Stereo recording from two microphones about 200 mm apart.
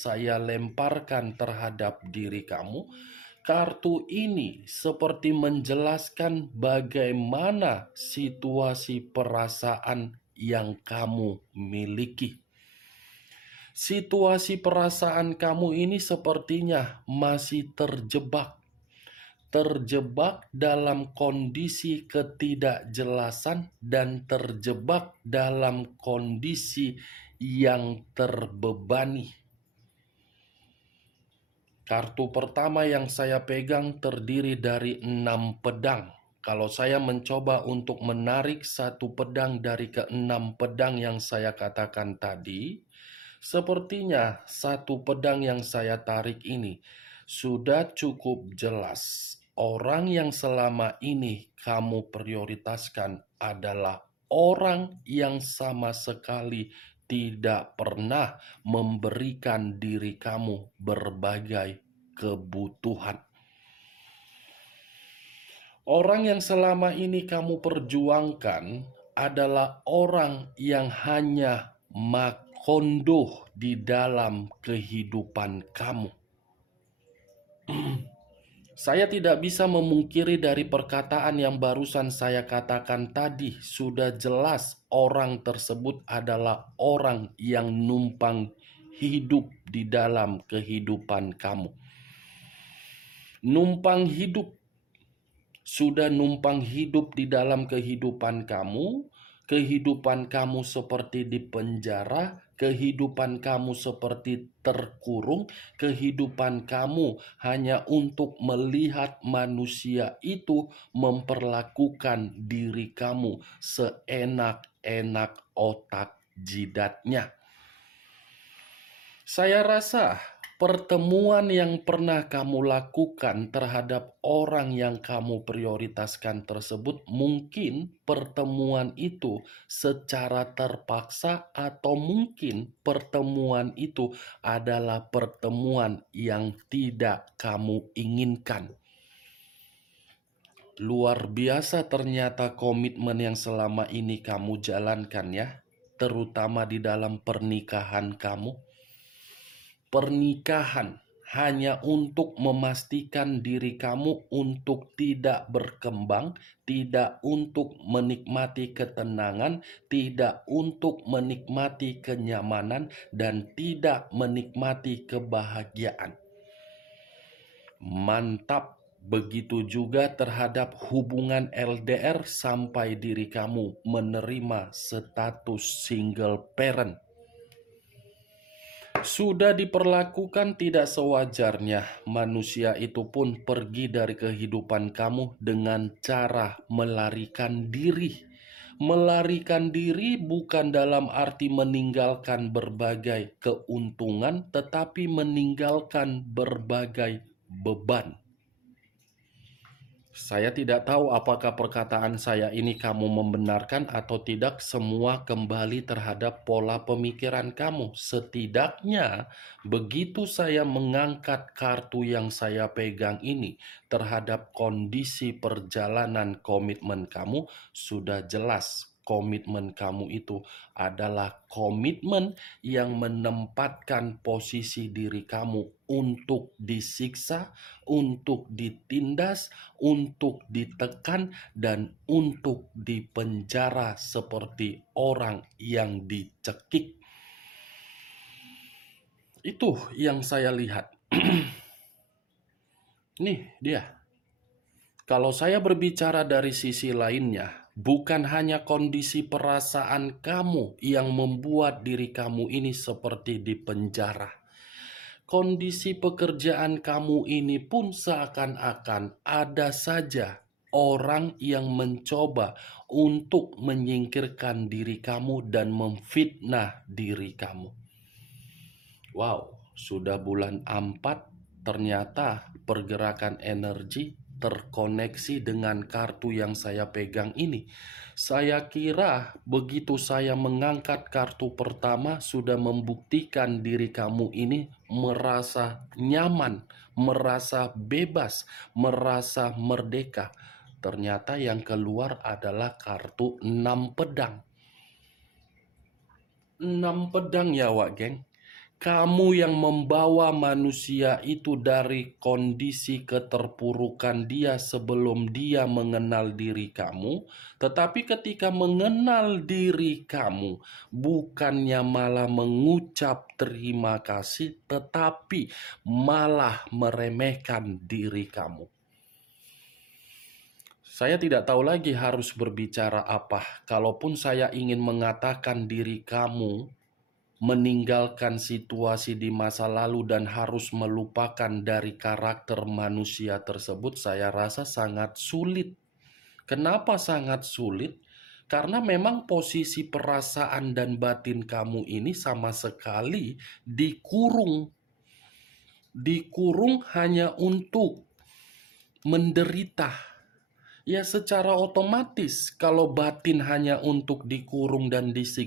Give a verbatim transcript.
saya lemparkan terhadap diri kamu. Kartu ini seperti menjelaskan bagaimana situasi perasaan yang kamu miliki. Situasi perasaan kamu ini sepertinya masih terjebak. Terjebak dalam kondisi ketidakjelasan dan terjebak dalam kondisi yang terbebani. Kartu pertama yang saya pegang terdiri dari enam pedang. Kalau saya mencoba untuk menarik satu pedang dari keenam pedang yang saya katakan tadi, sepertinya satu pedang yang saya tarik ini sudah cukup jelas. Orang yang selama ini kamu prioritaskan adalah orang yang sama sekali tidak pernah memberikan diri kamu berbagai kebutuhan. Orang yang selama ini kamu perjuangkan adalah orang yang hanya makondo di dalam kehidupan kamu. Saya tidak bisa memungkiri dari perkataan yang barusan saya katakan tadi. Sudah jelas orang tersebut adalah orang yang numpang hidup di dalam kehidupan kamu. Numpang hidup. Sudah numpang hidup di dalam kehidupan kamu. Kehidupan kamu seperti di penjara, kehidupan kamu seperti terkurung, kehidupan kamu hanya untuk melihat manusia itu memperlakukan diri kamu seenak-enak otak jidatnya. Saya rasa pertemuan yang pernah kamu lakukan terhadap orang yang kamu prioritaskan tersebut, mungkin pertemuan itu secara terpaksa atau mungkin pertemuan itu adalah pertemuan yang tidak kamu inginkan. Luar biasa ternyata komitmen yang selama ini kamu jalankan ya, terutama di dalam pernikahan kamu. Pernikahan hanya untuk memastikan diri kamu untuk tidak berkembang, tidak untuk menikmati ketenangan, tidak untuk menikmati kenyamanan, dan tidak menikmati kebahagiaan. Mantap, begitu juga terhadap hubungan L D R sampai diri kamu menerima status single parent. Sudah diperlakukan tidak sewajarnya, manusia itu pun pergi dari kehidupan kamu dengan cara melarikan diri. Melarikan diri bukan dalam arti meninggalkan berbagai keuntungan, tetapi meninggalkan berbagai beban. Saya tidak tahu apakah perkataan saya ini kamu membenarkan atau tidak. Semua kembali terhadap pola pemikiran kamu. Setidaknya begitu saya mengangkat kartu yang saya pegang ini terhadap kondisi perjalanan komitmen kamu, sudah jelas komitmen kamu itu adalah komitmen yang menempatkan posisi diri kamu untuk disiksa, untuk ditindas, untuk ditekan, dan untuk dipenjara seperti orang yang dicekik. Itu yang saya lihat. Nih dia. Kalau saya berbicara dari sisi lainnya, bukan hanya kondisi perasaan kamu yang membuat diri kamu ini seperti di penjara. Kondisi pekerjaan kamu ini pun seakan-akan ada saja orang yang mencoba untuk menyingkirkan diri kamu dan memfitnah diri kamu. Wow, sudah bulan empat, ternyata pergerakan energi terkoneksi dengan kartu yang saya pegang ini. Saya kira begitu saya mengangkat kartu pertama sudah membuktikan diri kamu ini merasa nyaman, merasa bebas, merasa merdeka. Ternyata yang keluar adalah kartu enam pedang. Enam pedang ya Wak geng. Kamu yang membawa manusia itu dari kondisi keterpurukan dia sebelum dia mengenal diri kamu. Tetapi ketika mengenal diri kamu, bukannya malah mengucap terima kasih, tetapi malah meremehkan diri kamu. Saya tidak tahu lagi harus berbicara apa. Kalaupun saya ingin mengatakan diri kamu meninggalkan situasi di masa lalu dan harus melupakan dari karakter manusia tersebut, saya rasa sangat sulit. Kenapa sangat sulit? Karena memang posisi perasaan dan batin kamu ini sama sekali dikurung. Dikurung hanya untuk menderita. Ya secara otomatis kalau batin hanya untuk dikurung dan disiksa,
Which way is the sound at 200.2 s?
45° right (ahead or behind).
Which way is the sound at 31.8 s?
40° right (ahead or behind).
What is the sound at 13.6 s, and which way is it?
Speech, 45° right (ahead or behind).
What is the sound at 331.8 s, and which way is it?
Speech, 45° right (ahead or behind).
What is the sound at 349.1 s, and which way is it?
Speech, 60° right (ahead or behind).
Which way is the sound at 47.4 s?
40° right (ahead or behind).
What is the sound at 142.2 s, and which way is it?
Speech, 40° right (ahead or behind).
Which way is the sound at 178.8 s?
45° right (ahead or behind).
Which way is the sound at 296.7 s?
35° right (ahead or behind).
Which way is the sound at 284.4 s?
45° right (ahead or behind).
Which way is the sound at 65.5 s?
40° right (ahead or behind).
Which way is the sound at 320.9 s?
50° right (ahead or behind).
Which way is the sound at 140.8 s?
40° right (ahead or behind).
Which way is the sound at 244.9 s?
45° right (ahead or behind).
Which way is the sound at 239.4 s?
40° right (ahead or behind).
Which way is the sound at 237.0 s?
45° right (ahead or behind).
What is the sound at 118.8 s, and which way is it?
Speech, 40° right (ahead or behind).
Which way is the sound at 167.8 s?
45° right (ahead or behind).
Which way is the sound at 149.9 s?
45° right (ahead or behind).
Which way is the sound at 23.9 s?
40° right (ahead or behind).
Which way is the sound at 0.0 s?
40° right (ahead or behind).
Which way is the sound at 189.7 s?
40° right (ahead or behind).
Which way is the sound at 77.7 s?
40° right (ahead or behind).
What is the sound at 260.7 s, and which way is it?
Speech, 45° right (ahead or behind).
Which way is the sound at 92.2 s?
40° right (ahead or behind).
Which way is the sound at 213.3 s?
45° right (ahead or behind).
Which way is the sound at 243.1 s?
40° right (ahead or behind).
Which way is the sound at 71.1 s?
40° right (ahead or behind).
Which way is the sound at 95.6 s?
40° right (ahead or behind).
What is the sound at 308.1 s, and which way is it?
Speech, 45° right (ahead or behind).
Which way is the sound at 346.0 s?
50° right (ahead or behind).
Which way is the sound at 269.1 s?
35° right (ahead or behind).